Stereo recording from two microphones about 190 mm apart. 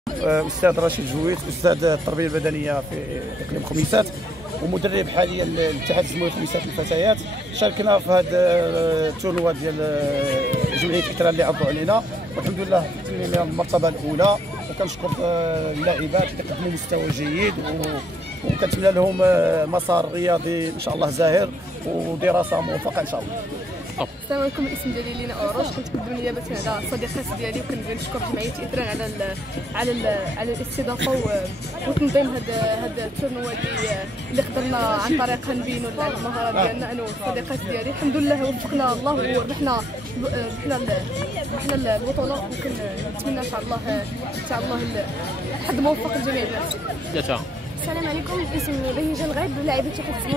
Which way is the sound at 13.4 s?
15° right (ahead or behind).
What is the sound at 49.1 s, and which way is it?
A woman's voice, 20° right (ahead or behind).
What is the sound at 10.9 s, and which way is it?
Speech, 15° right (ahead or behind).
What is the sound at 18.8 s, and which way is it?
Speech, 15° right (ahead or behind).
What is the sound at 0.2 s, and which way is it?
Speech, 5° right (ahead or behind).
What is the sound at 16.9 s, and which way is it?
Speech, 50° right (ahead or behind).